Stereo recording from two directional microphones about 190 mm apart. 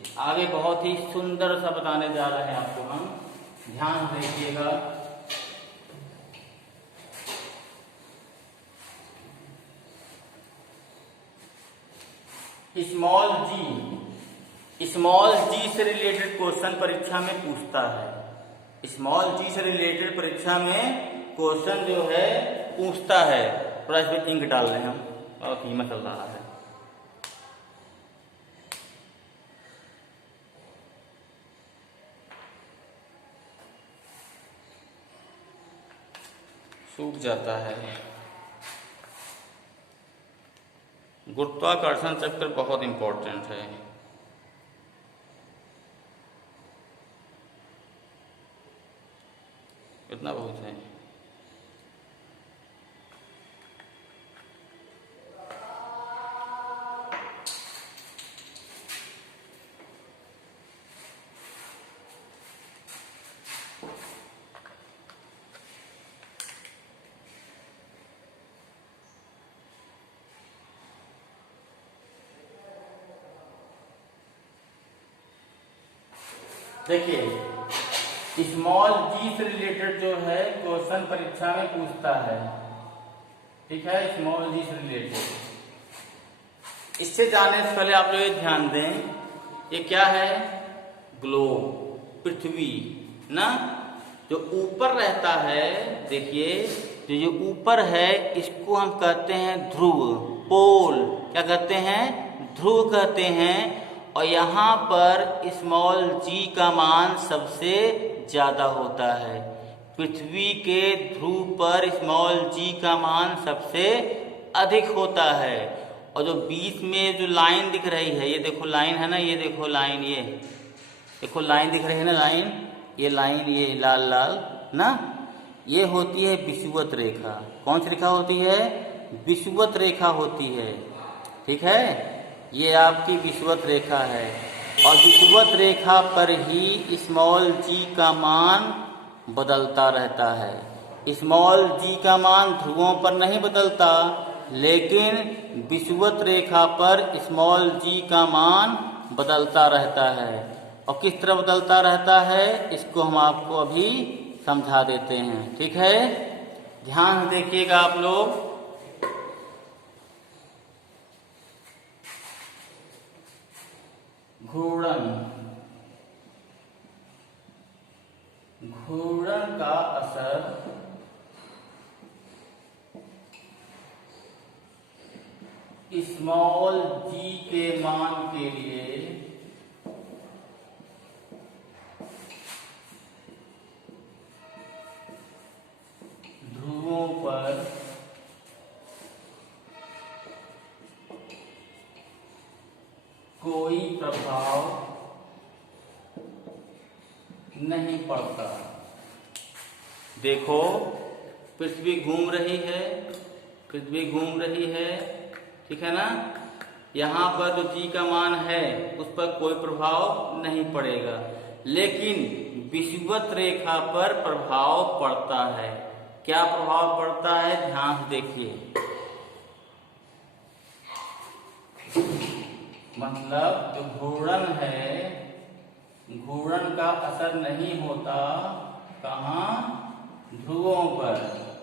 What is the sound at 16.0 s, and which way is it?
A man's voice, 10° left (ahead or behind).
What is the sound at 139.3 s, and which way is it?
A man's voice, 20° right (ahead or behind).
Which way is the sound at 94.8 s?
Centre (ahead or behind).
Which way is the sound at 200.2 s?
10° left (ahead or behind).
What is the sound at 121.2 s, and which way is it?
A man's voice, 5° right (ahead or behind).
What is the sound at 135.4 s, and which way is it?
A man's voice, 20° right (ahead or behind).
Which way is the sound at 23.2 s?
Centre (ahead or behind).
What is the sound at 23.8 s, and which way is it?
A man's voice, 10° left (ahead or behind).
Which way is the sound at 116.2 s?
Centre (ahead or behind).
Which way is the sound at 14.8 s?
10° right (ahead or behind).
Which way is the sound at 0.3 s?
5° right (ahead or behind).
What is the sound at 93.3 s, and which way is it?
Speech, 5° left (ahead or behind).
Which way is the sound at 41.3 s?
Centre (ahead or behind).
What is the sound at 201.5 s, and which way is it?
A man's voice, 5° right (ahead or behind).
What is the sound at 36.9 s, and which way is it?
A man's voice, centre (ahead or behind).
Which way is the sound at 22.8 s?
Centre (ahead or behind).